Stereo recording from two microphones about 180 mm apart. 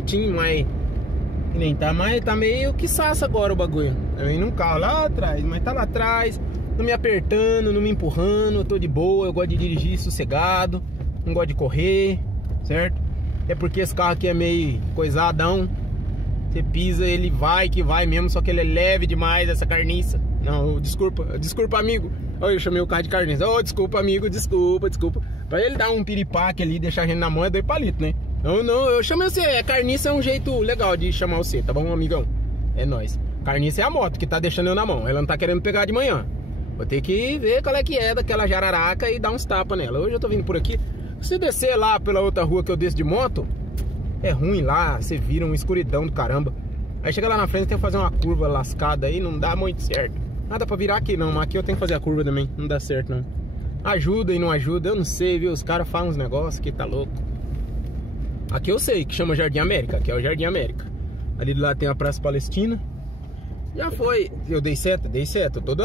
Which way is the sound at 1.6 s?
45° left (ahead or behind).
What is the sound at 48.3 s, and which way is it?
Speech, 45° left (ahead or behind).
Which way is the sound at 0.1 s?
55° left (ahead or behind).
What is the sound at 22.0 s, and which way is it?
Speech, 35° left (ahead or behind).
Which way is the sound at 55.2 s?
30° left (ahead or behind).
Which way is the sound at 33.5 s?
40° left (ahead or behind).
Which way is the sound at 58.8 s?
50° left (ahead or behind).